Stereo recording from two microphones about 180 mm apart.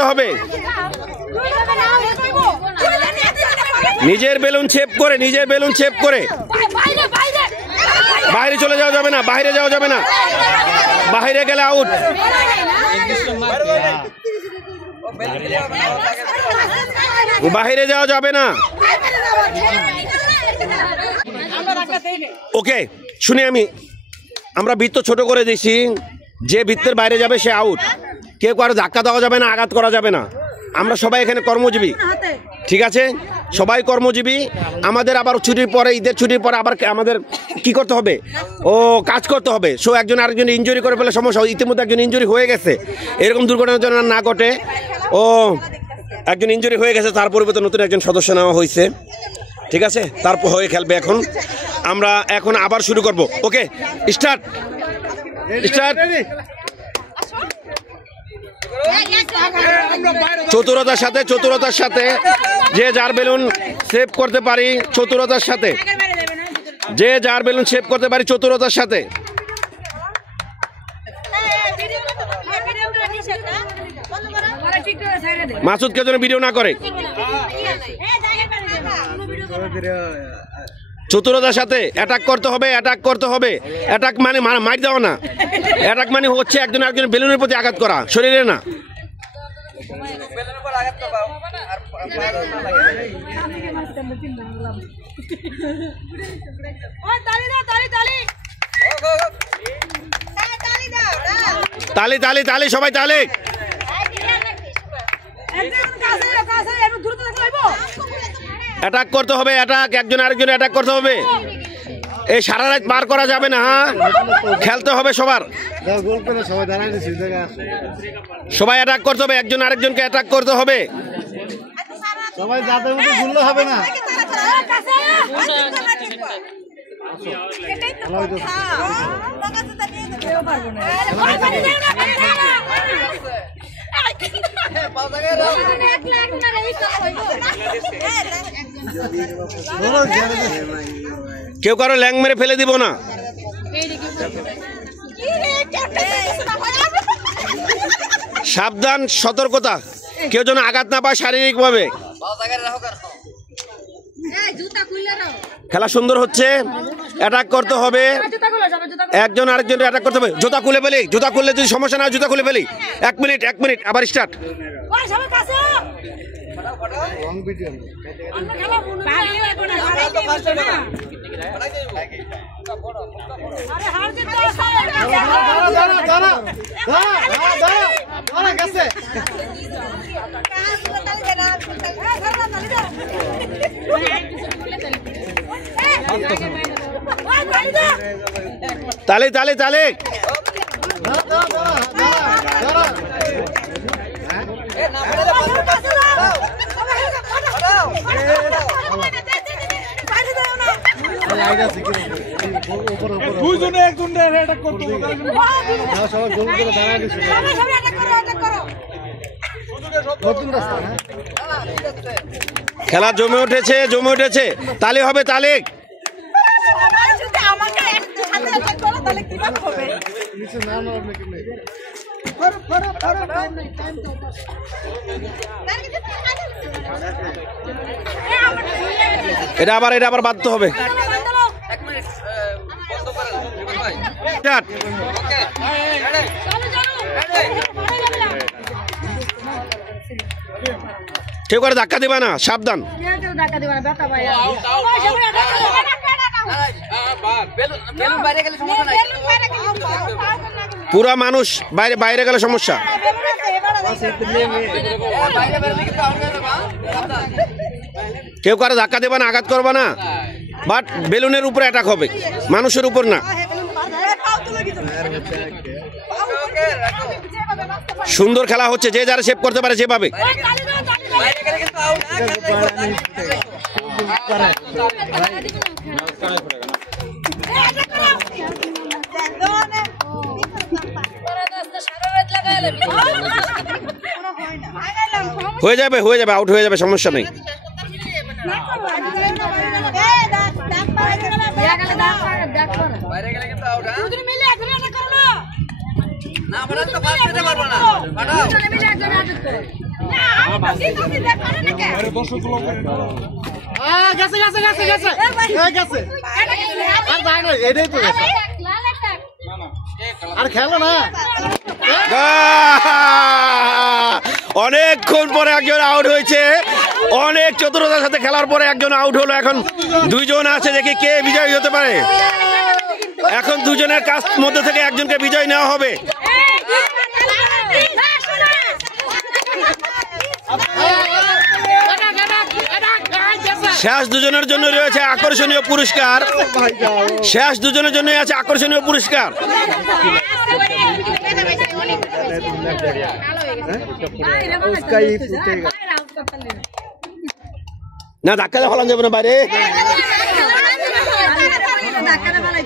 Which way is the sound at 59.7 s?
65° left (ahead or behind).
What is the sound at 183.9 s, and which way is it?
Chatter, 70° left (ahead or behind).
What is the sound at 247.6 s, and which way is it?
Speech, 10° left (ahead or behind).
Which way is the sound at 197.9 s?
20° right (ahead or behind).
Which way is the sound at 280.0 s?
25° left (ahead or behind).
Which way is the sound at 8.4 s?
5° left (ahead or behind).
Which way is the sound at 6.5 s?
25° right (ahead or behind).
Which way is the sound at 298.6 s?
65° left (ahead or behind).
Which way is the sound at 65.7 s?
65° left (ahead or behind).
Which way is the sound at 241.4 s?
Centre (ahead or behind).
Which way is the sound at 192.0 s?
25° right (ahead or behind).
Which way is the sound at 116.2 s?
55° right (ahead or behind).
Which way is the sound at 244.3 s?
35° left (ahead or behind).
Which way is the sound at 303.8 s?
35° left (ahead or behind).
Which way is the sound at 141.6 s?
Centre (ahead or behind).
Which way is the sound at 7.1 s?
5° right (ahead or behind).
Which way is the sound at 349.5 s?
60° left (ahead or behind).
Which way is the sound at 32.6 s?
5° right (ahead or behind).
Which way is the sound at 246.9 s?
35° left (ahead or behind).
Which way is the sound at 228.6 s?
65° left (ahead or behind).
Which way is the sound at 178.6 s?
75° right (ahead or behind).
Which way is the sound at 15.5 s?
40° left (ahead or behind).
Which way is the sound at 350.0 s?
60° left (ahead or behind).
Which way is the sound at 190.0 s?
50° left (ahead or behind).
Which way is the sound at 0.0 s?
5° left (ahead or behind).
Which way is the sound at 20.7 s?
65° left (ahead or behind).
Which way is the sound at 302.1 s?
40° left (ahead or behind).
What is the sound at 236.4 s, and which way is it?
Run, 25° left (ahead or behind).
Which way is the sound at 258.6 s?
Centre (ahead or behind).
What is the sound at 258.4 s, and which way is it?
A man's voice, 5° left (ahead or behind).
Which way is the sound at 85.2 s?
65° left (ahead or behind).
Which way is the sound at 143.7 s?
65° left (ahead or behind).